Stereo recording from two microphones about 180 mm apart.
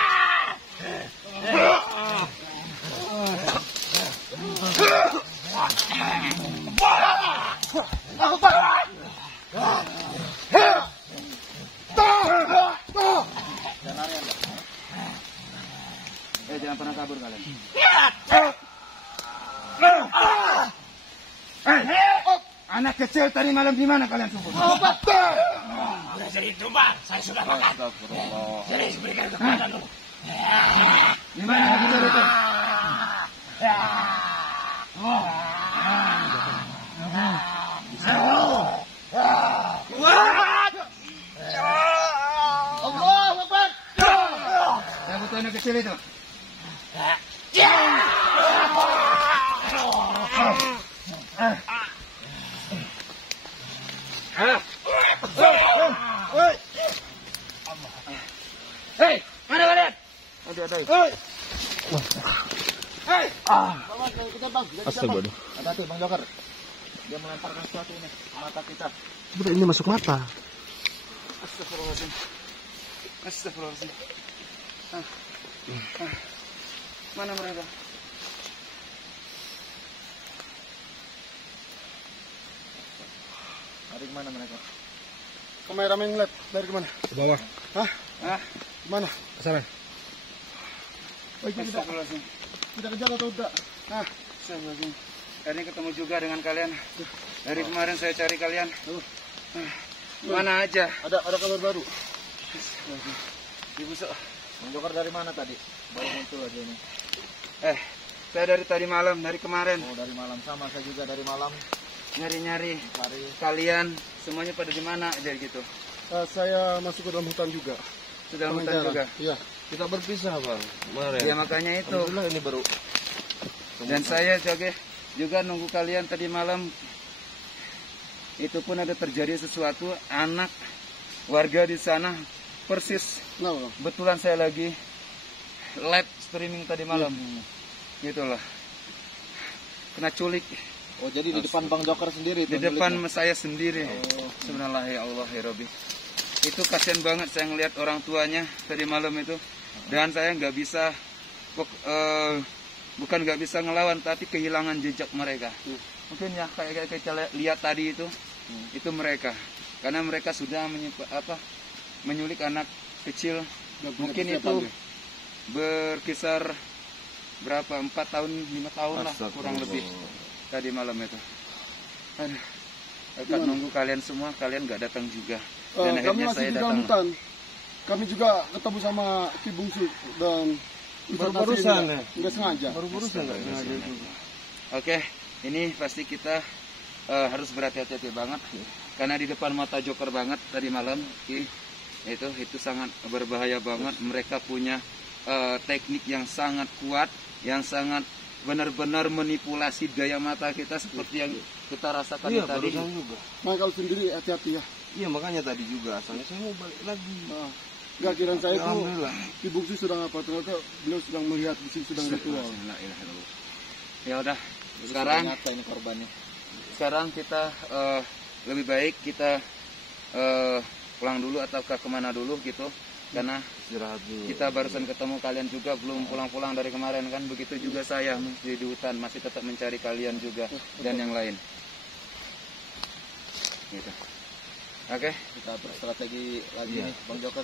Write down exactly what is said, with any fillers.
Eh, jangan pernah kabur kalian. Eh, anak kecil tadi malam di mana kalian tunggu? Oh, betul. Udah jadi tumbal, saya sudah makan. Jadi berikan kepada lu. Di mana lagi itu? Oh. Allah Akbar. Saya butuh anak kecil itu. Hei, mana kalian? Ada ada. Hei. Hei. Ah. Kita bang, kita bang. Hati-hati Bang Joker. Dia melemparkan sesuatu ini mata kita. Betul, ini masuk mata. Astagfirullahaladzim. Astagfirullahaladzim. Ah. Ah. Mana mereka? Dari mana mereka? Kameramen lihat dari kemana? Ke bawah. Hah? Hah? Mana? Ke sana. Baik, kita kita kejar atau tidak? Nah, astagfirullahaladzim. Hari ini ketemu juga dengan kalian. Dari kemarin saya cari kalian. Mana aja? Ada ada kabar baru. Ibu sok. Bang Joker dari mana tadi? Baru muncul aja ini. Eh, saya dari tadi malam, dari kemarin. Oh, dari malam sama saya juga dari malam. Nyari-nyari. Kalian semuanya pada di mana aja gitu? Uh, saya masuk ke dalam hutan juga. Ke dalam hutan juga. Iya. Kita berpisah, Bang. Kemarin. Ya makanya itu. Alhamdulillah ini baru. Dan saya juga juga nunggu kalian tadi malam. Itu pun ada terjadi sesuatu, anak warga di sana persis. No. Betulan saya lagi live streaming tadi malam. Hmm. Gitu loh. Kena culik. Oh, jadi di depan Bang Joker sendiri? Di depan culiknya? Saya sendiri. Oh. Sebenarnya ya Allah ya Rabbi. Itu kasihan banget saya ngelihat orang tuanya tadi malam itu. Dan saya nggak bisa, uh, bukan nggak bisa ngelawan, tapi kehilangan jejak mereka. Hmm. Mungkin ya kayak kita lihat tadi itu, hmm. itu mereka. Karena mereka sudah menyimpan, apa, menyulik anak kecil. Gak mungkin itu ya? Berkisar berapa, empat tahun, lima tahun lah kurang lebih tadi malam itu. Aduh, akan nunggu kalian semua, kalian nggak datang juga. Dan uh, akhirnya saya datang. Hutan. Kami juga ketemu sama Ki Bungsu dan baru-barusan ya? Nggak sengaja. Baru-barusan nggak sengaja juga. Oke, ini pasti kita uh, harus berhati-hati banget karena di depan mata Joker banget tadi malam. Ki, itu itu sangat berbahaya banget. Mereka punya uh, teknik yang sangat kuat, yang sangat benar-benar manipulasi daya mata kita seperti yang kita rasakan iya, tadi. Nah, kalau sendiri hati-hati ya. Iya, makanya tadi juga asalnya saya mau balik lagi. Nah, enggak, kira saya itu Ki Bungsu sedang apa? Ternyata beliau sedang melihat di sini sedang ritual. Ya udah, sekarang ini korbannya. Sekarang kita uh, lebih baik kita uh, pulang dulu atau ke kemana dulu gitu. Karena kita barusan ketemu kalian juga, belum pulang-pulang dari kemarin kan. Begitu juga saya masih di hutan, masih tetap mencari kalian juga dan yang lain gitu. Oke, kita berstrategi lagi nih Bang Joker.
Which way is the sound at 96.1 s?
5° left (ahead or behind).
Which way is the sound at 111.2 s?
20° left (ahead or behind).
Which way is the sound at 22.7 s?
15° left (ahead or behind).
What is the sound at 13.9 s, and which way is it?
Bird, centre (ahead or behind).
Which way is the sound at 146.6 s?
5° left (ahead or behind).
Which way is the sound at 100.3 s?
Centre (ahead or behind).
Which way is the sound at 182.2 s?
10° left (ahead or behind).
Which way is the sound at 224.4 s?
5° left (ahead or behind).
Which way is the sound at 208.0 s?
15° left (ahead or behind).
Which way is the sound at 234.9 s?
5° left (ahead or behind).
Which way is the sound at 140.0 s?
10° left (ahead or behind).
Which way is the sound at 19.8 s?
15° left (ahead or behind).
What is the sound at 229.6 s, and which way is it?
Speech, 5° left (ahead or behind).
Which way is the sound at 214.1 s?
Centre (ahead or behind).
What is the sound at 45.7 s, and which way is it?
Speech, centre (ahead or behind).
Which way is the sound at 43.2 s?
10° right (ahead or behind).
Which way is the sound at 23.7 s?
20° left (ahead or behind).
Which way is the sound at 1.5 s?
5° right (ahead or behind).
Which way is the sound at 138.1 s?
5° left (ahead or behind).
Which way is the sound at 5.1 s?
15° right (ahead or behind).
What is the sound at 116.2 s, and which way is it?
Speech, 15° left (ahead or behind).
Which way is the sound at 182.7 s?
5° right (ahead or behind).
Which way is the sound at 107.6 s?
Centre (ahead or behind).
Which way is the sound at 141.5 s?
40° left (ahead or behind).